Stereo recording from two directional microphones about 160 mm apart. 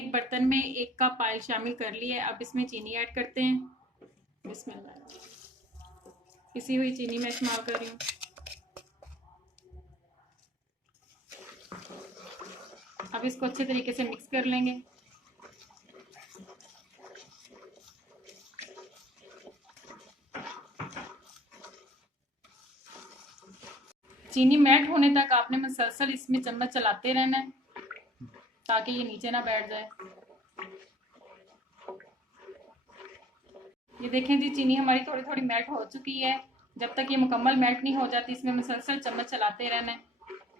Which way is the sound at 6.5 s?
60° right (ahead or behind).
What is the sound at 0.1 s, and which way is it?
A woman's voice, 50° right (ahead or behind).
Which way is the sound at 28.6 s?
45° right (ahead or behind).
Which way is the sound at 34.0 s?
50° right (ahead or behind).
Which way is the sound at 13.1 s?
45° right (ahead or behind).